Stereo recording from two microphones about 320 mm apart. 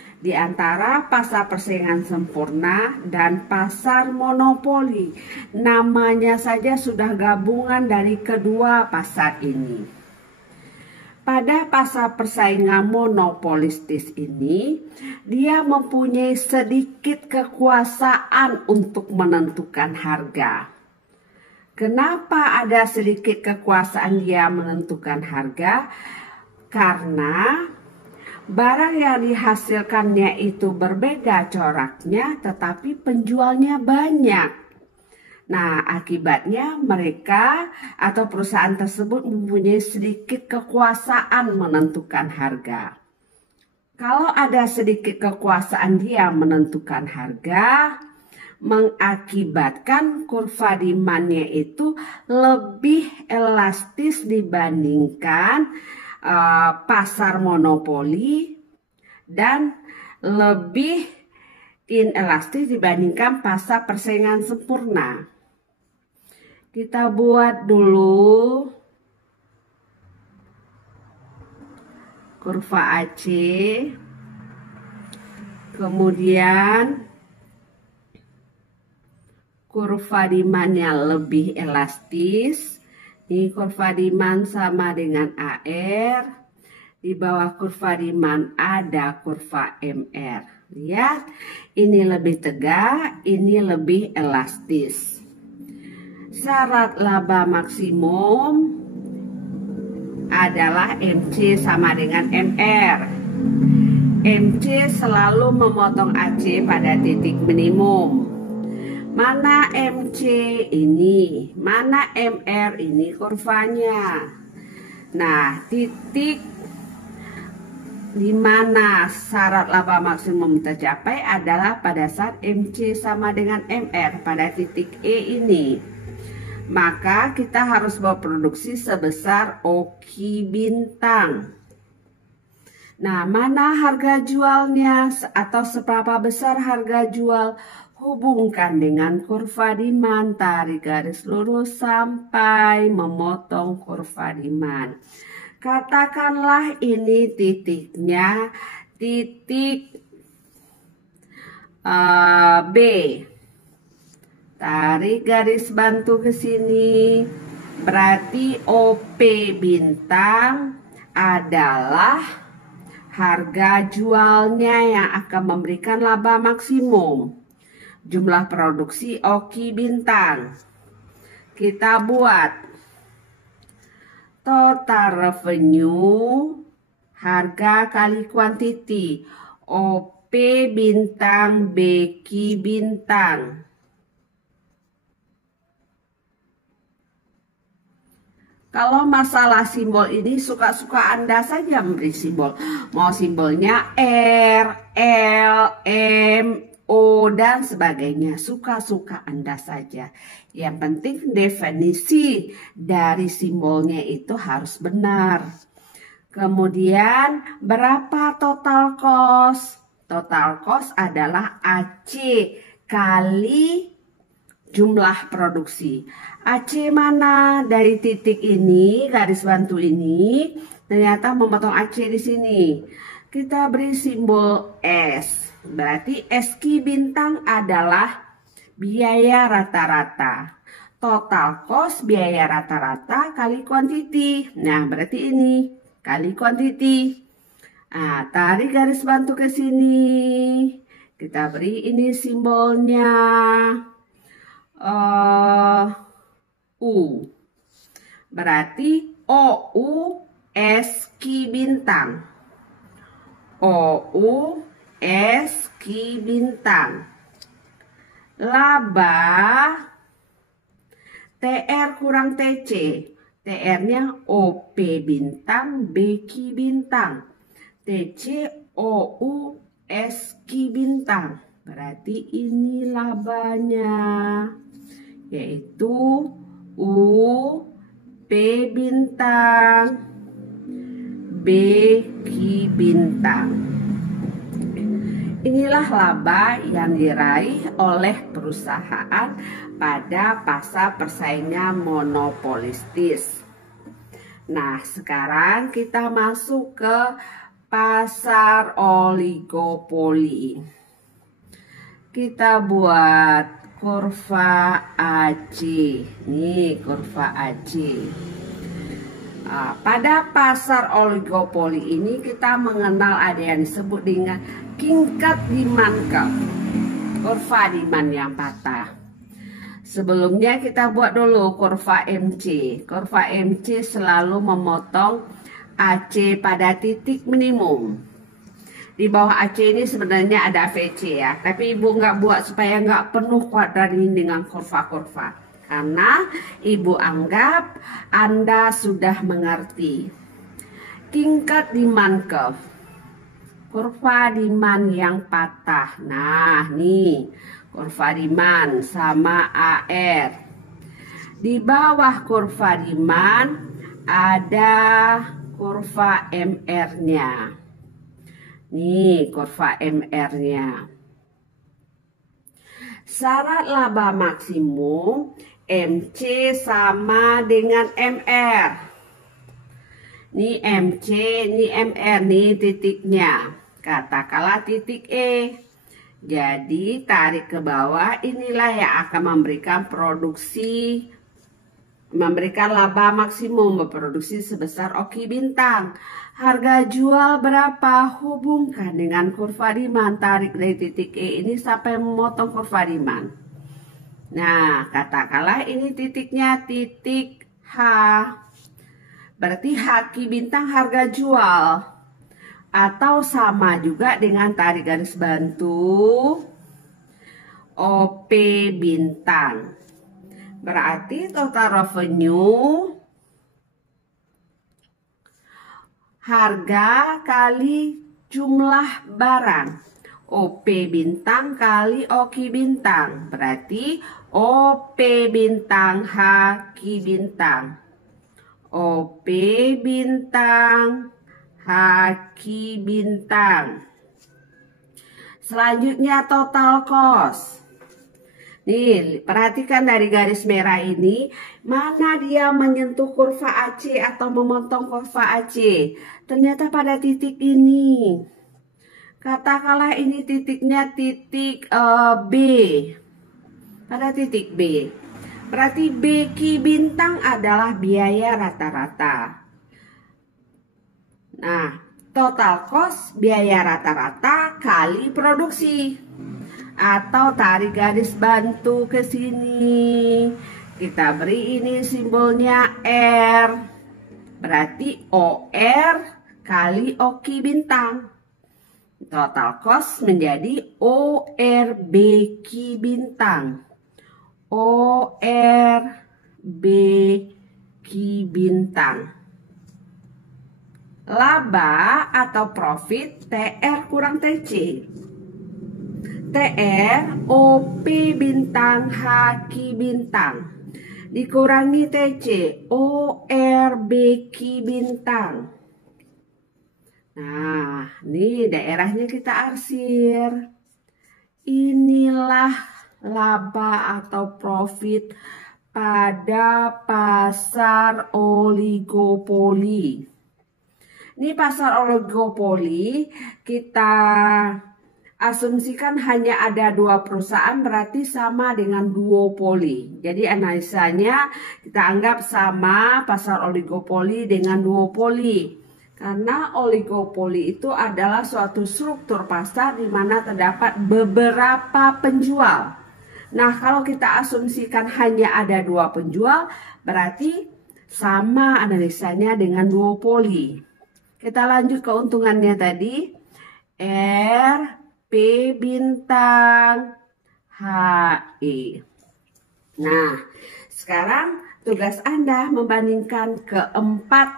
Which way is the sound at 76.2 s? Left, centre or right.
Right.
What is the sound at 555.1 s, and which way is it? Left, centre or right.
A woman's voice, right.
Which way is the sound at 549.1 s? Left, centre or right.
Right.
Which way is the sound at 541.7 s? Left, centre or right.
Right.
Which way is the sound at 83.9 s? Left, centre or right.
Right.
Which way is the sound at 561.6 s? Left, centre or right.
Right.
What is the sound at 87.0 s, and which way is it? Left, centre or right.
A woman's voice, right.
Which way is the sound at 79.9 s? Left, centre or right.
Right.